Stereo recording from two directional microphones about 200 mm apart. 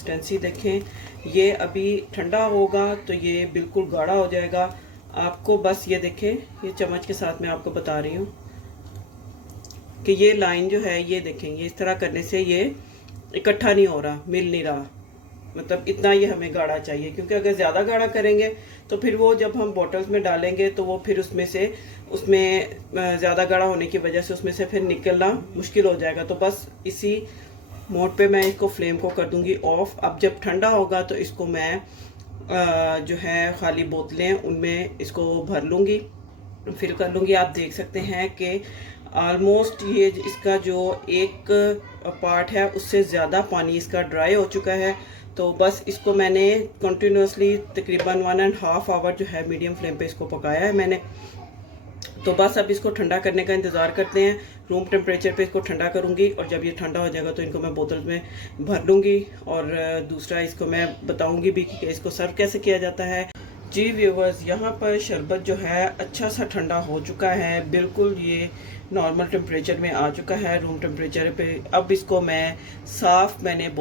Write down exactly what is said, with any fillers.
Consistency देखें, ये अभी ठंडा होगा तो ये बिल्कुल गाढ़ा हो जाएगा। आपको बस ये देखें, ये चम्मच के साथ मैं आपको बता रही हूँ कि ये लाइन जो है ये देखें, ये इस तरह करने से ये इकट्ठा नहीं हो रहा, मिल नहीं रहा, मतलब इतना ये हमें गाढ़ा चाहिए। क्योंकि अगर ज़्यादा गाढ़ा करेंगे तो फिर वो जब हम बॉटल्स में डालेंगे तो वो फिर उसमें से उसमें ज़्यादा गाढ़ा होने की वजह से उसमें से फिर निकलना मुश्किल हो जाएगा। तो बस इसी मोड पे मैं इसको फ्लेम को कर दूंगी ऑफ। अब जब ठंडा होगा तो इसको मैं आ, जो है खाली बोतलें उनमें इसको भर लूँगी, फिर कर लूँगी। आप देख सकते हैं कि ऑलमोस्ट ये इसका जो एक पार्ट है उससे ज़्यादा पानी इसका ड्राई हो चुका है। तो बस इसको मैंने कंटिन्यूसली तकरीबन वन एंड हाफ आवर जो है मीडियम फ्लेम पे इसको पकाया है मैंने। तो बस अब इसको ठंडा करने का इंतज़ार करते हैं। रूम टेम्परेचर पे इसको ठंडा करूँगी और जब ये ठंडा हो जाएगा तो इनको मैं बोतल में भर लूँगी और दूसरा इसको मैं बताऊँगी भी कि इसको सर्व कैसे किया जाता है। जी व्यूवर्स, यहाँ पर शरबत जो है अच्छा सा ठंडा हो चुका है, बिल्कुल ये नॉर्मल टेम्परेचर में आ चुका है, रूम टेम्परेचर पे। अब इसको मैं साफ़ मैंने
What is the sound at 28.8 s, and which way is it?
Speech, 50° left (ahead or behind).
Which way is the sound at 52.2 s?
55° left (ahead or behind).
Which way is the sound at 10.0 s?
45° left (ahead or behind).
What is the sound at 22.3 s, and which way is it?
Speech, 45° left (ahead or behind).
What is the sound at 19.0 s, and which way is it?
Speech, 45° left (ahead or behind).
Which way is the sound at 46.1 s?
50° left (ahead or behind).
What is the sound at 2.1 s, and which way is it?
Speech, 45° left (ahead or behind).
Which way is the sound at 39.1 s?
50° left (ahead or behind).